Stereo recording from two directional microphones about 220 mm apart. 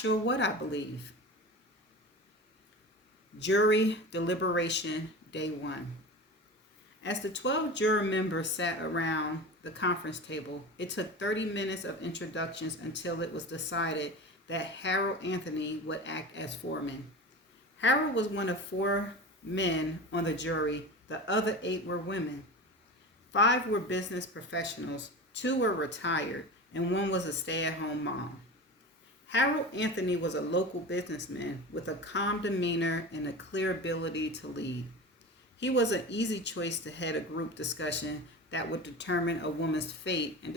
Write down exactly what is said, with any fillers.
sure what I believe. Jury deliberation, day one. As the twelve juror members sat around the conference table, it took thirty minutes of introductions until it was decided that Harold Anthony would act as foreman. Harold was one of four men on the jury. The other eight were women. Five were business professionals, two were retired, and one was a stay-at-home mom. Harold Anthony was a local businessman with a calm demeanor and a clear ability to lead. He was an easy choice to head a group discussion that would determine a woman's fate and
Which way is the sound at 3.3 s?
55° left (ahead or behind).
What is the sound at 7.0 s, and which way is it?
Speech, 55° left (ahead or behind).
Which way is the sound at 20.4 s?
55° left (ahead or behind).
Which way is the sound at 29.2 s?
55° left (ahead or behind).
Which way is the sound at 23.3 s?
55° left (ahead or behind).